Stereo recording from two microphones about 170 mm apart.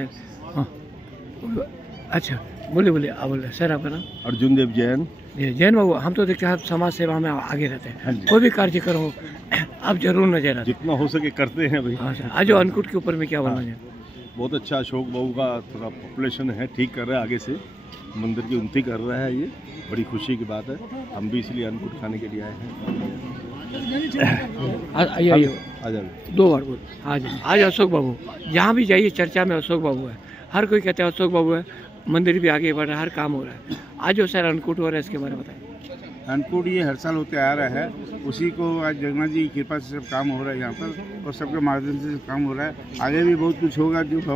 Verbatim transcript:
हाँ अच्छा बोले बोले आप बोले सर आपका नाम? अर्जुन देव जैन। जैन बाबू, हम तो देखते हैं समाज सेवा में आगे रहते हैं, कोई भी कार्य करो आप जरूर नजर आते, जितना हो सके करते हैं भाई। हाँ आज जो अन्नकूट के ऊपर में क्या बोलना है? बहुत अच्छा, अशोक बाबू का थोड़ा पॉपुलेशन है, ठीक कर रहा है, आगे से मंदिर की उन्नति कर रहा है, ये बड़ी खुशी की बात है। हम भी इसलिए अन्नकूट खाने के लिए आए हैं। आइए आइए आ जाओ दो बार बोल। आज आज अशोक बाबू जहाँ भी जाइए चर्चा में अशोक बाबू है, हर कोई कहता है अशोक बाबू है, मंदिर भी आगे बढ़ रहा है, हर काम हो रहा है। आज जो सर अन्नकूट हो रहा है इसके बारे में बताएं। अन्नकूट ये हर साल होते आ रहा है, उसी को आज जगन्नाथ जी की कृपा से सब काम हो रहा है यहाँ पर, और सबके माध्यम से काम हो रहा है। आगे भी बहुत कुछ होगा जो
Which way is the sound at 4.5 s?
25° left (ahead or behind).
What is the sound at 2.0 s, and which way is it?
Speech, 15° left (ahead or behind).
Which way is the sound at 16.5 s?
10° left (ahead or behind).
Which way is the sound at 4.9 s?
10° left (ahead or behind).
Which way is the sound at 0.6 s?
15° left (ahead or behind).